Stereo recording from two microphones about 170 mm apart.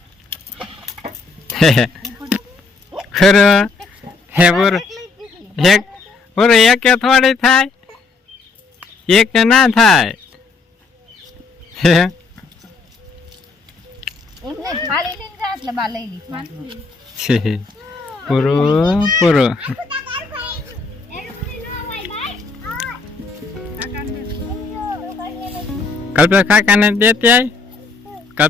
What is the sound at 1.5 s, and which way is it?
Speech, centre (ahead or behind).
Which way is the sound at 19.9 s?
30° right (ahead or behind).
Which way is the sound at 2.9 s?
Centre (ahead or behind).